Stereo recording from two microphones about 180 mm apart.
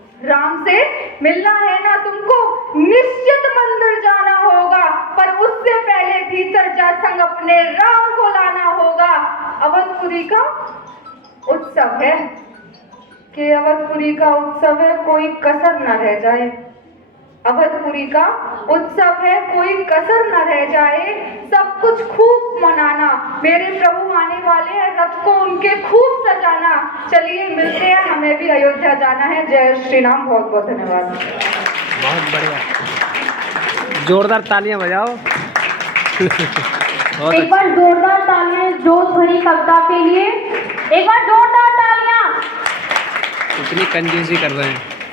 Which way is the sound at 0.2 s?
50° left (ahead or behind).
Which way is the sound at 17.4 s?
50° left (ahead or behind).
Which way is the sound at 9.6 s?
50° left (ahead or behind).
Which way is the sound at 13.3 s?
50° left (ahead or behind).